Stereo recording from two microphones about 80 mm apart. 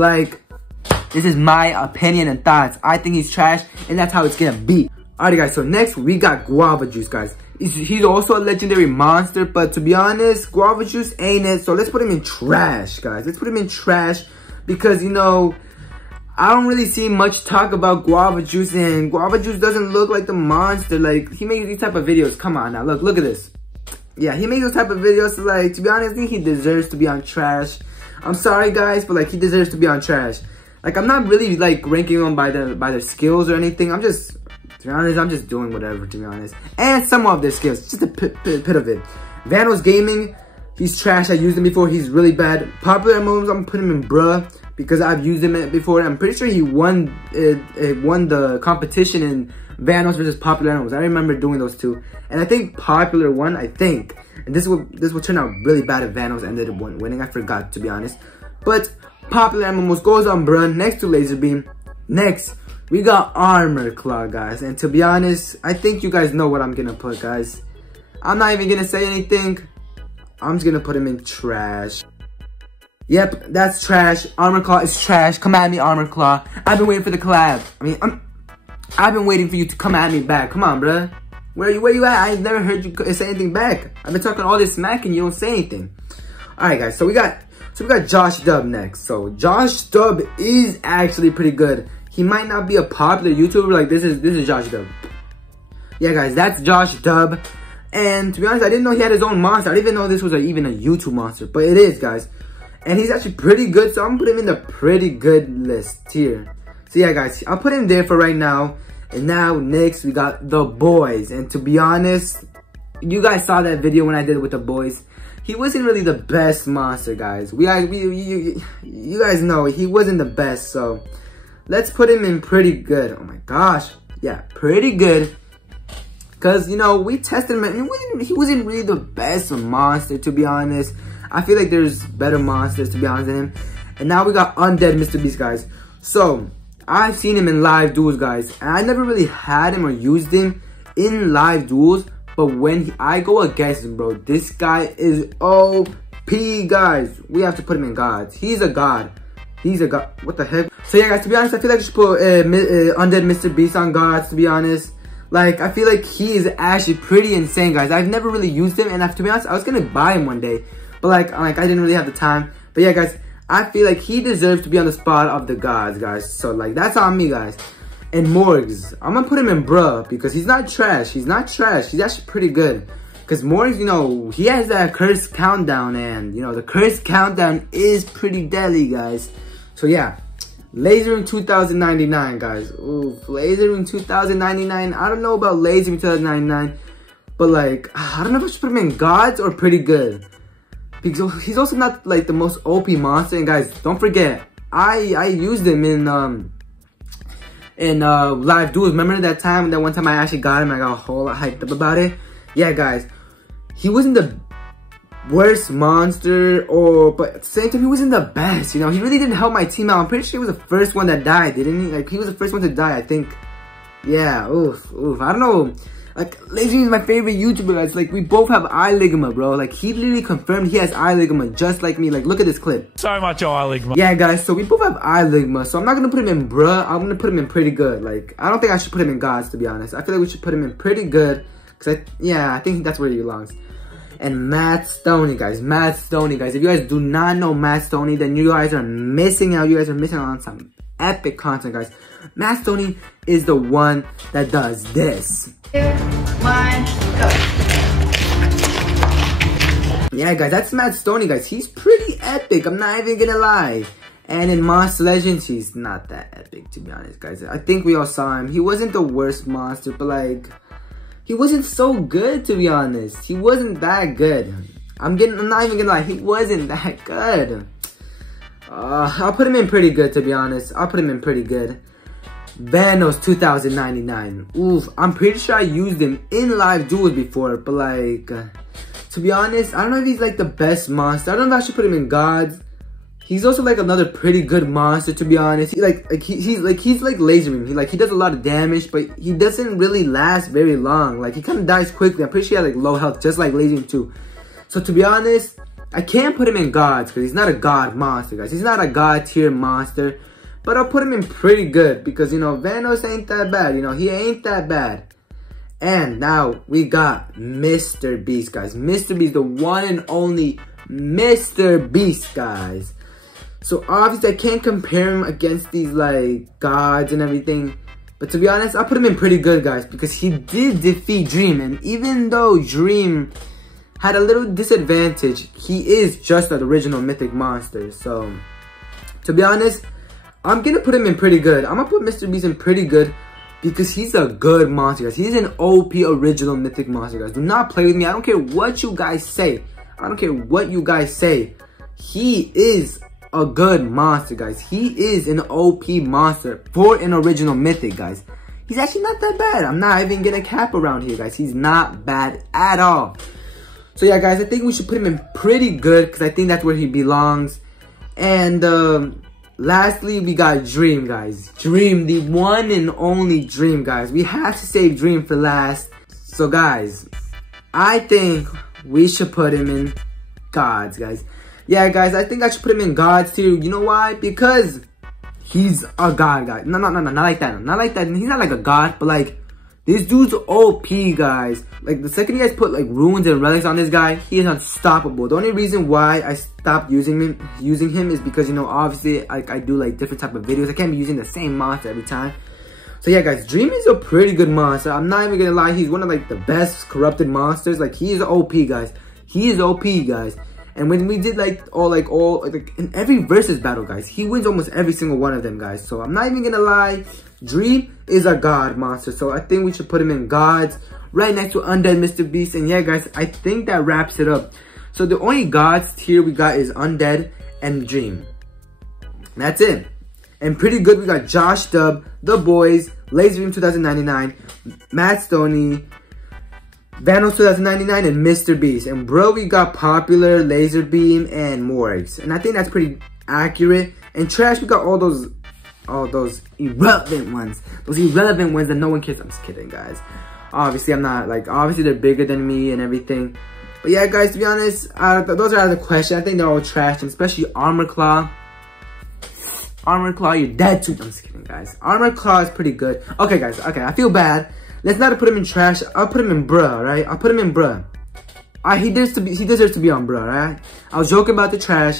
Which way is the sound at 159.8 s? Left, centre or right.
Left.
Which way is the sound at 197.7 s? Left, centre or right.
Left.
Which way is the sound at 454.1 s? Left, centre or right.
Left.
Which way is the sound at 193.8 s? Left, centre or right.
Left.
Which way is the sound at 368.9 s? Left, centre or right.
Left.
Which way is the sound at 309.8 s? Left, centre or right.
Left.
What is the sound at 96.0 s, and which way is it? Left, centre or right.
Speech, left.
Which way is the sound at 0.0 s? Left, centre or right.
Left.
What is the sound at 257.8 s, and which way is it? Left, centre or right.
Speech, left.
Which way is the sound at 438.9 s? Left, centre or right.
Left.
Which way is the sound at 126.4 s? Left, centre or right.
Left.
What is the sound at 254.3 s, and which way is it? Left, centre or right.
Speech, left.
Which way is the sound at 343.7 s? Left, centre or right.
Left.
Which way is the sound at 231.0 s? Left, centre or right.
Left.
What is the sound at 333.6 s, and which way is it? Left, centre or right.
Speech, left.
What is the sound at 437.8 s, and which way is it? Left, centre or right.
A man's voice, centre.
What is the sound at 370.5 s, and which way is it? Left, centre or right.
Speech, left.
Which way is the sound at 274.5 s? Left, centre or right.
Left.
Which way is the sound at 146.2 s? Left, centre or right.
Left.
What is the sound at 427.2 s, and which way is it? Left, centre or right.
Speech, left.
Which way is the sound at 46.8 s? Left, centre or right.
Left.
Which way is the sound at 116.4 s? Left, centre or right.
Left.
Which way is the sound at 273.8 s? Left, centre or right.
Left.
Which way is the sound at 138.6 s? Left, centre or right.
Left.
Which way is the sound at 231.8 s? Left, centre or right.
Left.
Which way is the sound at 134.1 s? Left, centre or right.
Left.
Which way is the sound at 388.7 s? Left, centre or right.
Left.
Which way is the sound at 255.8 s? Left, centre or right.
Left.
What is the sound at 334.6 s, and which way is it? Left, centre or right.
Speech, left.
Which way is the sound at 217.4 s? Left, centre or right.
Left.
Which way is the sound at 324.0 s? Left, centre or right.
Left.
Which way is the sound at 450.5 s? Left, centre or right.
Left.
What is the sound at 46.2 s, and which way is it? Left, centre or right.
Speech, left.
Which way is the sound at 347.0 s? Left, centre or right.
Left.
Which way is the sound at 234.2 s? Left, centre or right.
Left.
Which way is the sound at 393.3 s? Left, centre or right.
Left.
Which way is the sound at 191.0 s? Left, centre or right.
Left.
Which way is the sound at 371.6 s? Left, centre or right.
Left.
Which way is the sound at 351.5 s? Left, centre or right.
Left.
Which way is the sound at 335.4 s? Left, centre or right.
Left.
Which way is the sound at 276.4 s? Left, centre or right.
Left.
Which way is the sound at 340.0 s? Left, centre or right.
Left.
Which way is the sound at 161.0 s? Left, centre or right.
Left.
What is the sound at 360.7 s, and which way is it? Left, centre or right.
Speech, left.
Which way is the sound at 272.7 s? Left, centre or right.
Left.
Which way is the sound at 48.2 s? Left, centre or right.
Left.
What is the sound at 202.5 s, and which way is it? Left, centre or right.
Speech, left.